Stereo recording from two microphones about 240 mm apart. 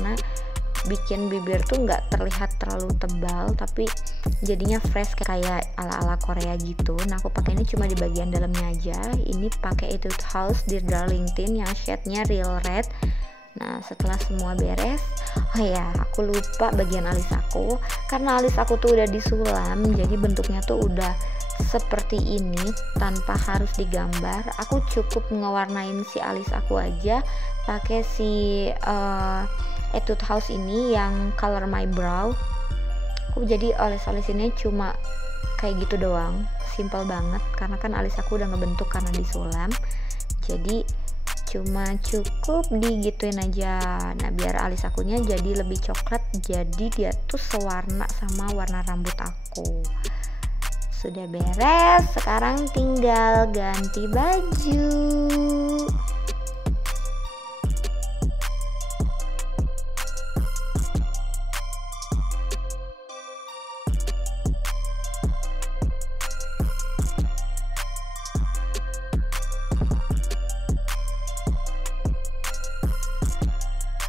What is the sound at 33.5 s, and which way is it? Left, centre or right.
Speech, left.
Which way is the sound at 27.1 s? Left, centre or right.
Centre.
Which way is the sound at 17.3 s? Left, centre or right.
Centre.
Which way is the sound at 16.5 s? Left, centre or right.
Centre.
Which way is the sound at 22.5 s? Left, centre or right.
Centre.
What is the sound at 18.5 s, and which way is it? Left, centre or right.
Music, centre.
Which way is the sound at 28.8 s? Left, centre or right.
Centre.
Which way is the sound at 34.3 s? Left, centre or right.
Left.